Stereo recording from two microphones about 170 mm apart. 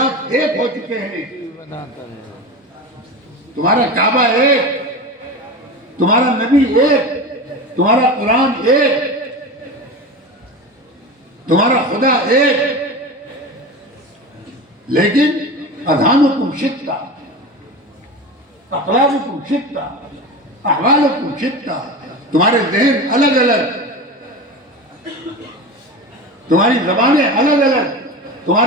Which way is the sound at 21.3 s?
55° right (ahead or behind).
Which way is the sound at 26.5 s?
55° right (ahead or behind).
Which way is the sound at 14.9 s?
55° right (ahead or behind).